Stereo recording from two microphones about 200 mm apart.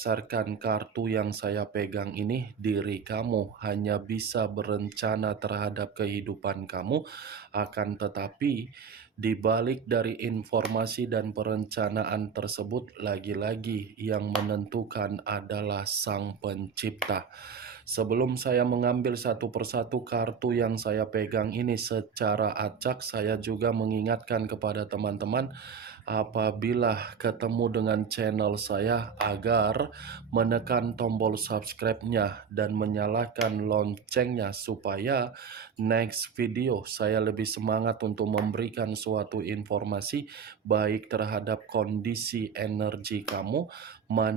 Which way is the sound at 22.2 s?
50° right (ahead or behind).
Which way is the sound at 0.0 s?
50° right (ahead or behind).